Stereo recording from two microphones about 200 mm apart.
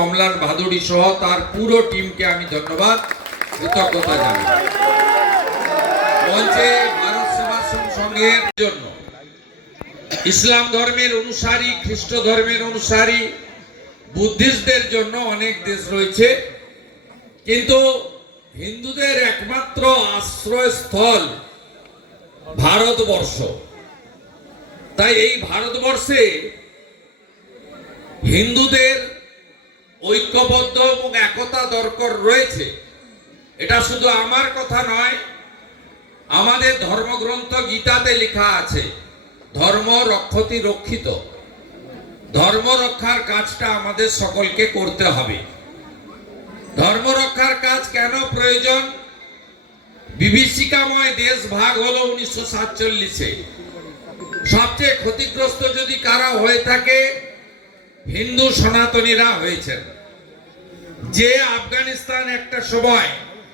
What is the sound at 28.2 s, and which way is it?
Speech, 55° right (ahead or behind).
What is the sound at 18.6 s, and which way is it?
A man's voice, 55° right (ahead or behind).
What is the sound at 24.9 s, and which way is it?
Speech, 55° right (ahead or behind).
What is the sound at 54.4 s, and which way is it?
A man's voice, 55° right (ahead or behind).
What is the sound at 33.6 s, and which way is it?
Speech, 55° right (ahead or behind).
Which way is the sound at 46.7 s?
60° right (ahead or behind).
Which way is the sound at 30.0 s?
60° right (ahead or behind).